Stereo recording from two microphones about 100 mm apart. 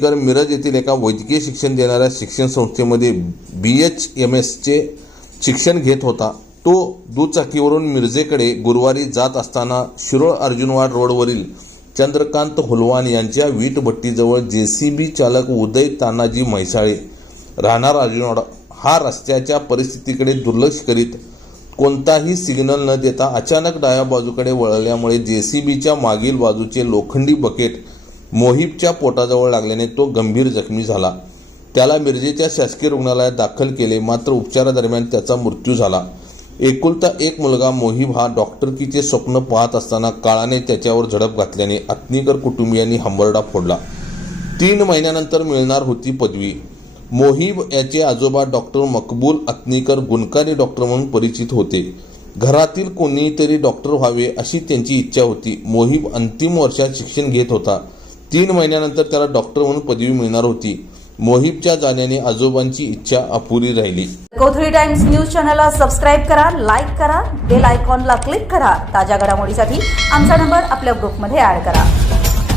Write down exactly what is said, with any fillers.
तर मिरज येथील एका वैद्यकीय शिक्षण देणाऱ्या शिक्षण संस्थेमध्ये बी एच एम एसचे शिक्षण घेत होता. तो दुचाकीवरून मिरजेकडे गुरुवारी जात असताना शिरोळ अर्जुनवाड रोडवरील चंद्रकांत हुलवान यांच्या वीटभट्टीजवळ जेसीबी चालक उदय तानाजी म्हैसाळे राहणार अर्जुनवाड हा रस्त्याच्या परिस्थितीकडे दुर्लक्ष करीत कोणताही सिग्नल न देता अचानक डाव्या बाजूकडे वळल्यामुळे जेसीबीच्या मागील बाजूचे लोखंडी बकेट मोहिबच्या पोटाजवळ लागल्याने तो गंभीर जखमी झाला. त्याला मिरजेच्या शासकीय रुग्णालयात दाखल केले, मात्र उपचारादरम्यान त्याचा मृत्यू झाला. एकुलता एक मुलगा मोहिब हा डॉक्टरकीचे स्वप्न पाहत असताना काळाने त्याच्यावर झडप घातल्याने अत्नीकर कुटुंबियांनी हंबरडा फोडला. तीन महिन्यानंतर मिळणार होती पदवी. मोहिब याचे आजोबा डॉक्टर मकबूल अत्नीकर गुणकारी डॉक्टर म्हणून परिचित होते. घरातील कोणीतरी डॉक्टर व्हावे अशी त्यांची इच्छा होती. मोहिब अंतिम वर्षात शिक्षण घेत होता. तीन महिन्यानंतर त्याला डॉक्टर म्हणून पदवी मिळणार होती. मोहिबच्या जाण्याने आजोबांची इच्छा अपुरी राहिली. कोथळी टाइम्स न्यूज चॅनलला सबस्क्राईब करा, लाईक करा, बेल आयकॉनला क्लिक करा. ताज्या घडामोडीसाठी आमचा नंबर आपल्या ग्रुपमध्ये ऍड करा.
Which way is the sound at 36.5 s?
45° left (ahead or behind).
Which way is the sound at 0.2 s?
35° left (ahead or behind).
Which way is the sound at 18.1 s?
35° left (ahead or behind).